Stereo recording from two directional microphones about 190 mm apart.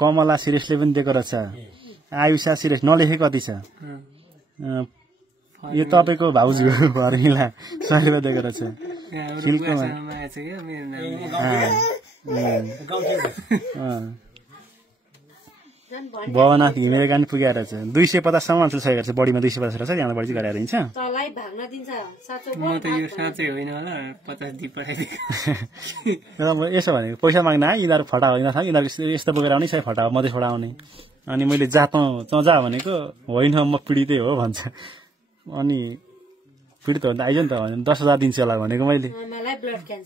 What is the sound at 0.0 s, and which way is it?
Speech, 20° right (ahead or behind).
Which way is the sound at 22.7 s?
75° right (ahead or behind).